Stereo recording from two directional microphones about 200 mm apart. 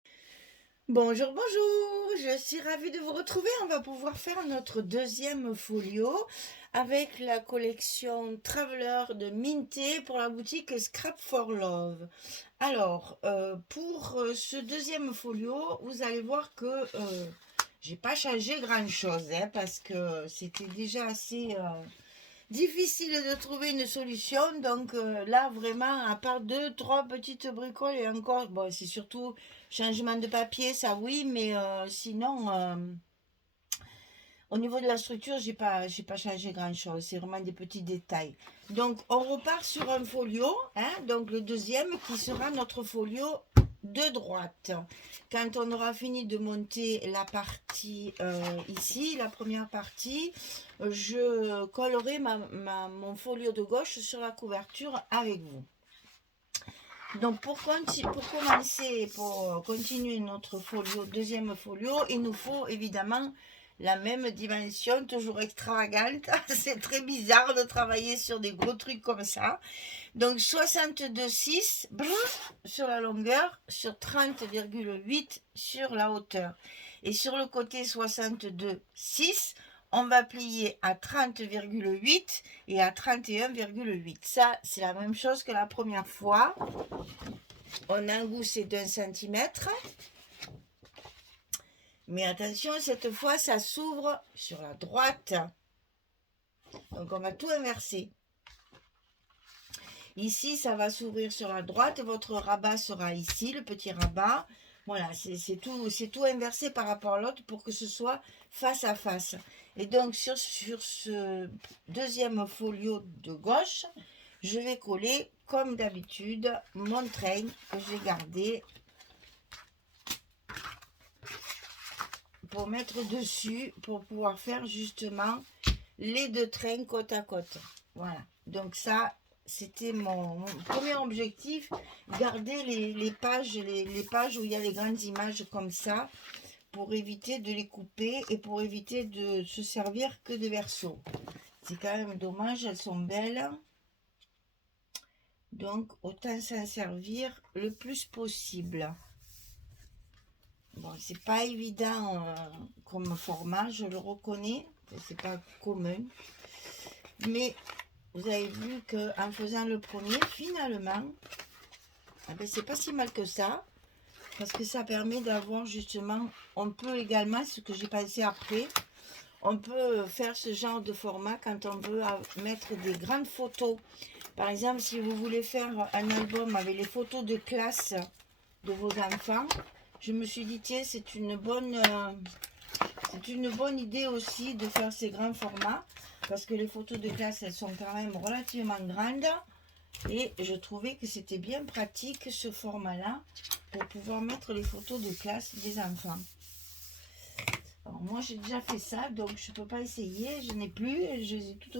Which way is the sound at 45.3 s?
40° right (ahead or behind).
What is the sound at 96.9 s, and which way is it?
Speech, 35° right (ahead or behind).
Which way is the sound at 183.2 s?
35° right (ahead or behind).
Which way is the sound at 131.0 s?
40° right (ahead or behind).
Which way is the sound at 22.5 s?
45° right (ahead or behind).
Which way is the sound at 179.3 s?
35° right (ahead or behind).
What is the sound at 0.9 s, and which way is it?
Speech, 40° right (ahead or behind).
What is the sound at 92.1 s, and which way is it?
Speech, 40° right (ahead or behind).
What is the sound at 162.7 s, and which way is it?
Speech, 40° right (ahead or behind).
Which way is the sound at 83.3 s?
35° right (ahead or behind).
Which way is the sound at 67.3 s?
40° right (ahead or behind).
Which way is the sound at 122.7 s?
35° right (ahead or behind).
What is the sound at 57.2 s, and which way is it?
Speech, 40° right (ahead or behind).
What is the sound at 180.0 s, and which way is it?
Speech, 35° right (ahead or behind).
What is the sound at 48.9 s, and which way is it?
Speech, 35° right (ahead or behind).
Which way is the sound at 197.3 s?
5° right (ahead or behind).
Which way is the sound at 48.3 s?
10° right (ahead or behind).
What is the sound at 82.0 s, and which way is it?
Speech, 5° right (ahead or behind).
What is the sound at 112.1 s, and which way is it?
Speech, 35° right (ahead or behind).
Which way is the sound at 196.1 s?
30° right (ahead or behind).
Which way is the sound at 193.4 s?
25° right (ahead or behind).